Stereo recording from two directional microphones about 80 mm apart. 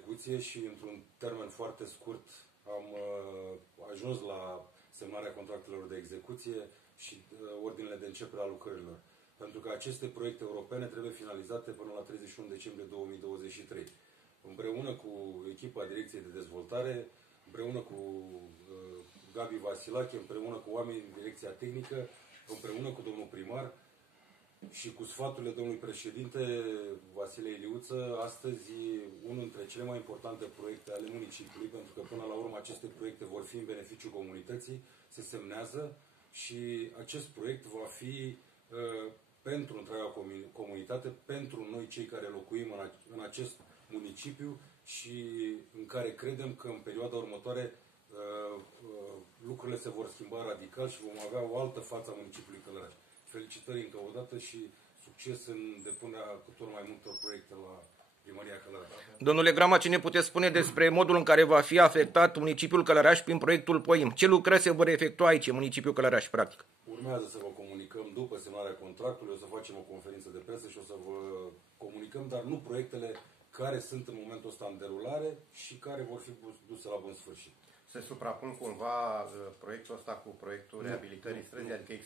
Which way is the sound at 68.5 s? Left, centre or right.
Right.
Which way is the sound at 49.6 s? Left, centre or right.
Right.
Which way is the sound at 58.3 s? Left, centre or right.
Right.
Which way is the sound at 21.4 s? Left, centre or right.
Right.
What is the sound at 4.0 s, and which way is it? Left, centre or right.
Speech, right.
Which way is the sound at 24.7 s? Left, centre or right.
Right.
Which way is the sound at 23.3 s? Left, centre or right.
Right.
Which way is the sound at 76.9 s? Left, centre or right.
Right.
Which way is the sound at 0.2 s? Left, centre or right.
Right.